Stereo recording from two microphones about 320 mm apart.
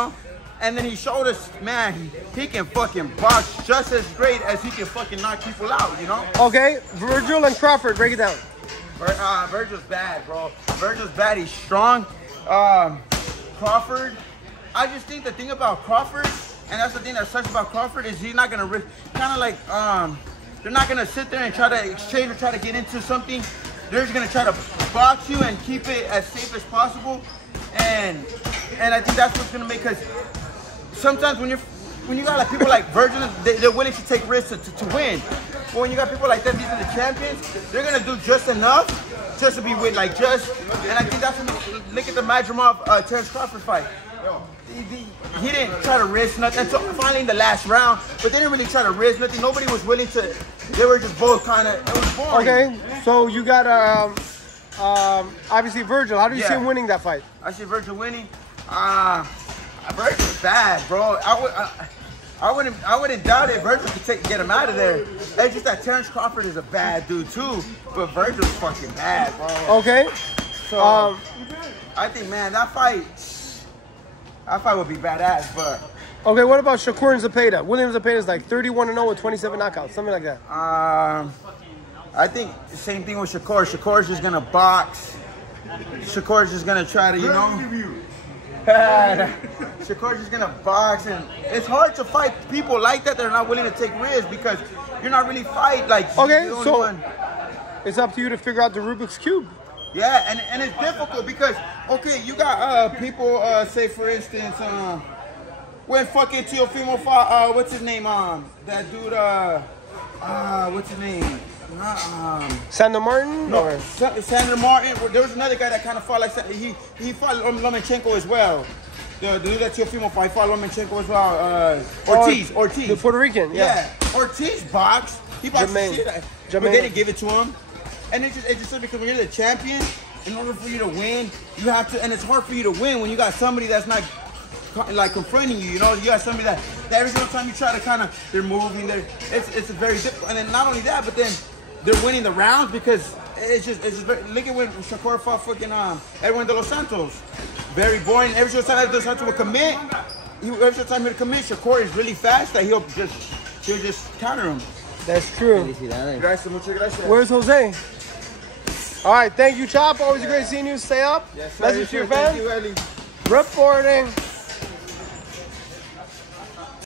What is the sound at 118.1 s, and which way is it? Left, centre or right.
Speech, left.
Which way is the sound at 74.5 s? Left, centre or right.
Centre.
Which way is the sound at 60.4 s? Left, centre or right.
Centre.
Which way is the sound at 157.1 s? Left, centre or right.
Centre.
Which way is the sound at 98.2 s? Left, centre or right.
Centre.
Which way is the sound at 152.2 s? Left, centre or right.
Left.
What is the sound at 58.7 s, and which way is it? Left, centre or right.
Speech, centre.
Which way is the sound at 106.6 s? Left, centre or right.
Left.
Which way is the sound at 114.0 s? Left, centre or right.
Left.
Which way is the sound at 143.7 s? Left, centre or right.
Left.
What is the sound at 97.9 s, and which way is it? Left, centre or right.
Speech, left.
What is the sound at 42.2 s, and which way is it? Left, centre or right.
A man's voice, centre.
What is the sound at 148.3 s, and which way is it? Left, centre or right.
Speech, left.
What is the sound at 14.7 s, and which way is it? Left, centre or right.
A man's voice, centre.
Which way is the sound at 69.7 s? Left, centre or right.
Centre.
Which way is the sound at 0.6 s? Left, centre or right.
Centre.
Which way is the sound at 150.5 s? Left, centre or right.
Left.